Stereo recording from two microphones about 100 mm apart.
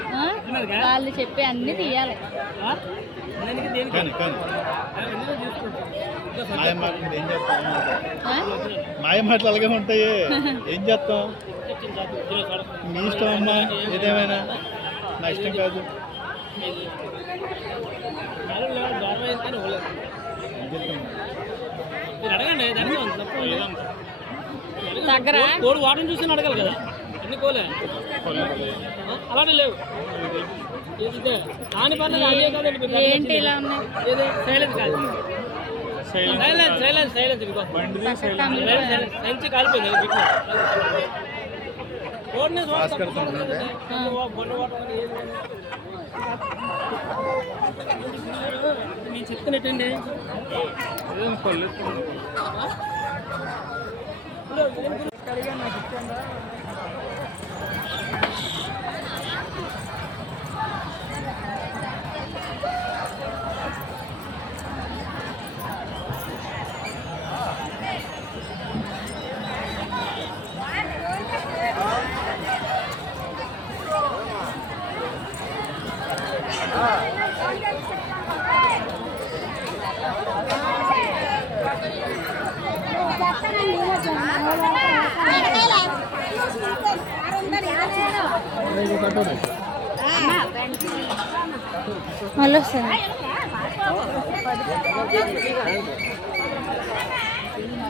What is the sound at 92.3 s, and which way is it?
Speech, 35° right (ahead or behind).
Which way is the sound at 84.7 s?
Centre (ahead or behind).